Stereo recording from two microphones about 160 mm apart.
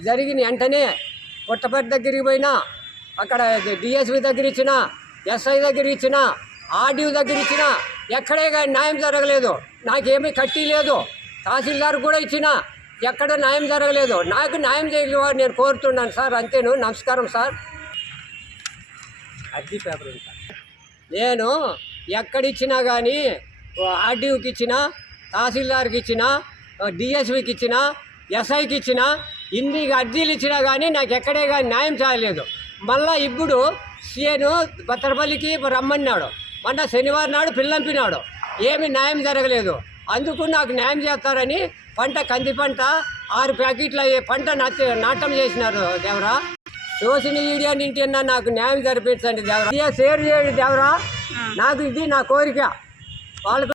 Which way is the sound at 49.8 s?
5° left (ahead or behind).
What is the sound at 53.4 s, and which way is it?
A man's voice, 5° left (ahead or behind).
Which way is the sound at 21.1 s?
40° left (ahead or behind).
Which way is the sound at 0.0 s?
30° left (ahead or behind).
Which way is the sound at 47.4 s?
35° left (ahead or behind).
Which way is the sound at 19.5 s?
40° left (ahead or behind).